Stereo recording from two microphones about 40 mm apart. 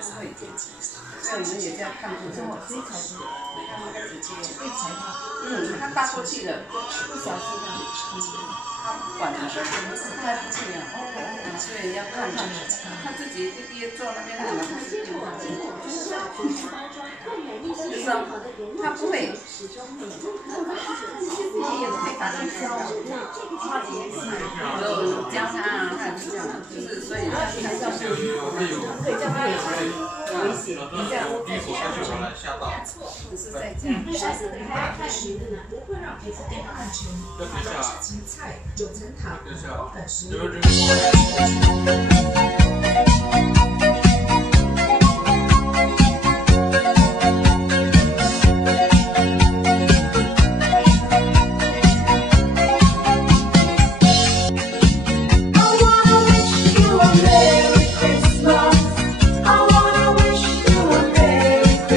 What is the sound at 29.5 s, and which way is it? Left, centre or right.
Speech, centre.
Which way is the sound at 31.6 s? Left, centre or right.
Centre.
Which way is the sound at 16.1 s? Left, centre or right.
Centre.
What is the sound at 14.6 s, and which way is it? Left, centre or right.
Speech, centre.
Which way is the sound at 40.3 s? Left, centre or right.
Centre.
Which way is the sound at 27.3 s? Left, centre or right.
Right.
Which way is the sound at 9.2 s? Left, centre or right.
Centre.